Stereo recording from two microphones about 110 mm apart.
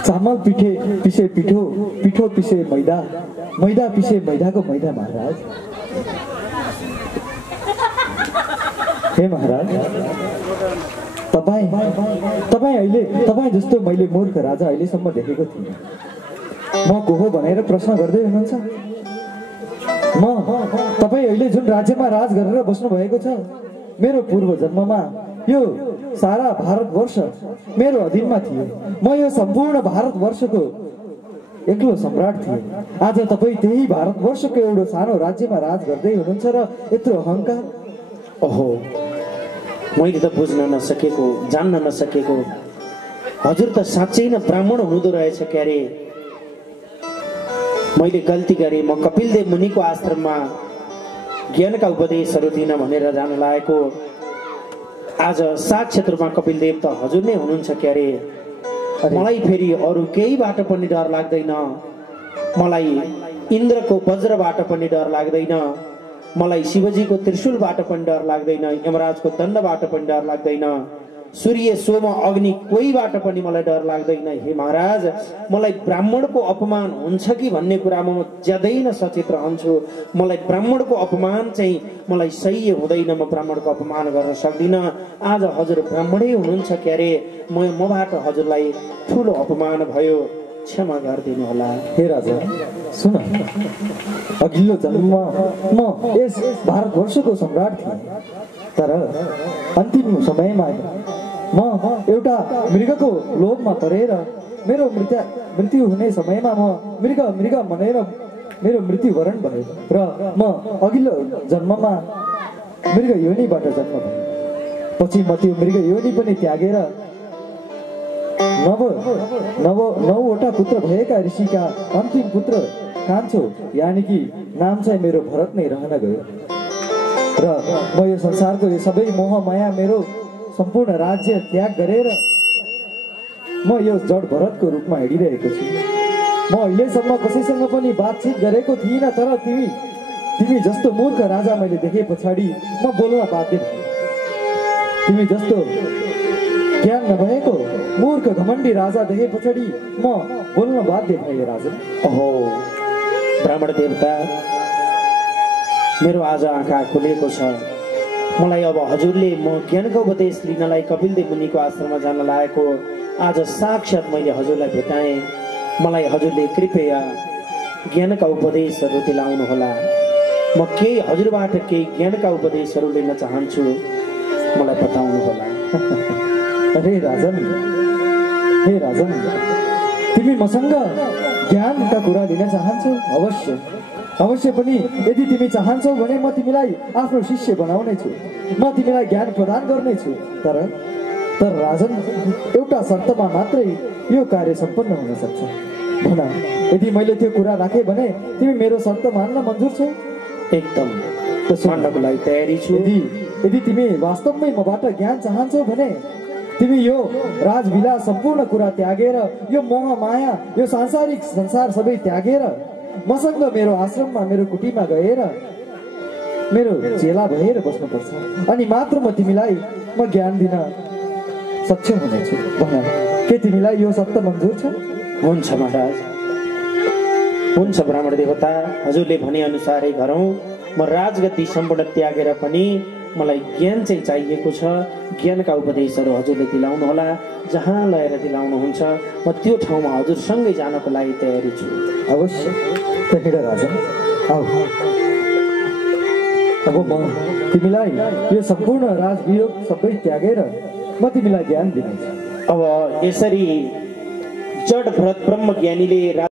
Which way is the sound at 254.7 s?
25° left (ahead or behind).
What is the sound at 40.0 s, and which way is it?
A man's voice, 35° left (ahead or behind).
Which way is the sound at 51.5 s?
35° left (ahead or behind).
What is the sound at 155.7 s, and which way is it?
Speech, 40° left (ahead or behind).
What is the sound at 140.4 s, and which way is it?
Speech, 40° left (ahead or behind).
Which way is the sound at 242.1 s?
40° left (ahead or behind).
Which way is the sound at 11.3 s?
35° left (ahead or behind).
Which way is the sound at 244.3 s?
40° left (ahead or behind).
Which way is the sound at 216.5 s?
40° left (ahead or behind).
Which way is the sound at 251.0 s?
40° left (ahead or behind).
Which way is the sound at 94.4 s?
40° left (ahead or behind).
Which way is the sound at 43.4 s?
35° left (ahead or behind).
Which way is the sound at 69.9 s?
35° left (ahead or behind).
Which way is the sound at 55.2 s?
35° left (ahead or behind).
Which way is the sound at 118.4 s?
40° left (ahead or behind).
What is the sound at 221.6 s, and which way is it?
Speech, 25° left (ahead or behind).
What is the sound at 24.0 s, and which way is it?
A man's voice, 30° left (ahead or behind).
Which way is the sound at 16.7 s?
35° left (ahead or behind).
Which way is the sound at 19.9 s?
35° left (ahead or behind).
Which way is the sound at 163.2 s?
40° left (ahead or behind).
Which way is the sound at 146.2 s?
40° left (ahead or behind).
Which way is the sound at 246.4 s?
35° left (ahead or behind).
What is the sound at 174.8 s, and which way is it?
Speech, 40° left (ahead or behind).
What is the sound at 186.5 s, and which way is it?
Speech, 40° left (ahead or behind).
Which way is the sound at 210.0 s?
35° left (ahead or behind).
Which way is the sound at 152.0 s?
40° left (ahead or behind).